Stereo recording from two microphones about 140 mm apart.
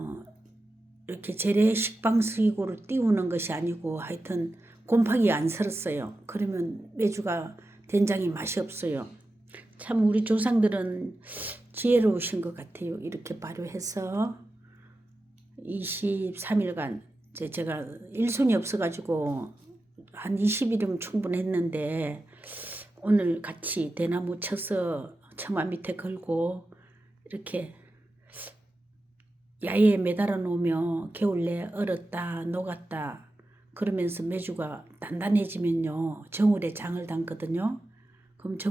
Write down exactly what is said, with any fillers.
어, 이렇게 재래식 방식으로 띄우는 것이 아니고 하여튼 곰팡이 안 슬었어요. 그러면 메주가 된장이 맛이 없어요. 참 우리 조상들은 지혜로우신 것 같아요. 이렇게 발효해서 이십삼 일간 이제 제가 일손이 없어가지고 한 이십 일이면 충분했는데 오늘 같이 대나무 쳐서 처마 밑에 걸고 이렇게 야외에 매달아 놓으면 겨울 내 얼었다 녹았다 그러면서 메주가 단단해지면요 정월에 장을 담거든요. 그럼 정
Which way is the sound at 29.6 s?
10° right (ahead or behind).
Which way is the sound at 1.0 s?
15° right (ahead or behind).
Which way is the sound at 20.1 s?
15° right (ahead or behind).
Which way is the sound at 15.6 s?
15° right (ahead or behind).